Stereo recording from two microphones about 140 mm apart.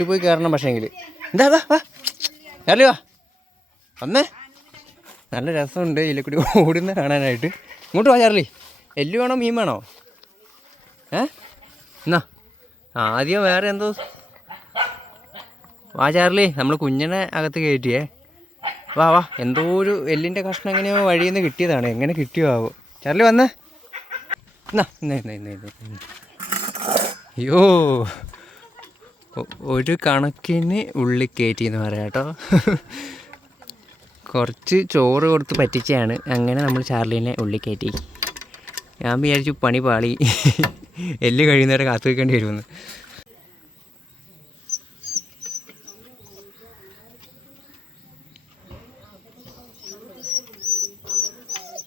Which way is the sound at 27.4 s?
10° right (ahead or behind).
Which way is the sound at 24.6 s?
15° right (ahead or behind).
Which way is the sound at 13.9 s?
40° right (ahead or behind).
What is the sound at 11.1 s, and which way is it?
Speech, 10° right (ahead or behind).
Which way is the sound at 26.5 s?
40° right (ahead or behind).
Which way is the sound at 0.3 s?
5° right (ahead or behind).